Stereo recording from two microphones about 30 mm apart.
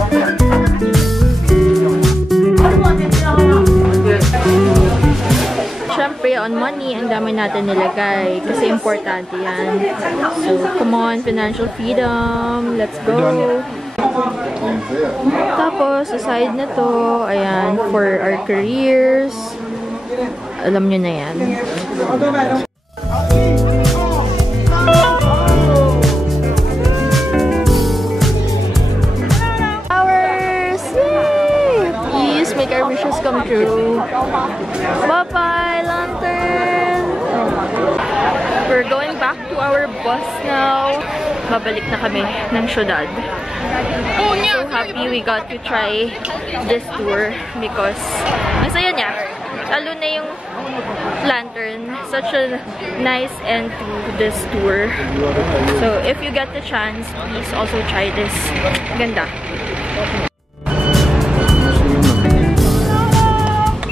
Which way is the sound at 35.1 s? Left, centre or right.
Centre.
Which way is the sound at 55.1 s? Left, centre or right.
Right.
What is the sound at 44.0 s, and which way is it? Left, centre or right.
Speech, centre.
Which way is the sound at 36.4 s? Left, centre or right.
Centre.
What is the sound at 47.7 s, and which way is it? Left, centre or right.
A woman's voice, centre.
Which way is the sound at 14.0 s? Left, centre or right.
Right.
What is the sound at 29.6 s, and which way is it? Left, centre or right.
Music, centre.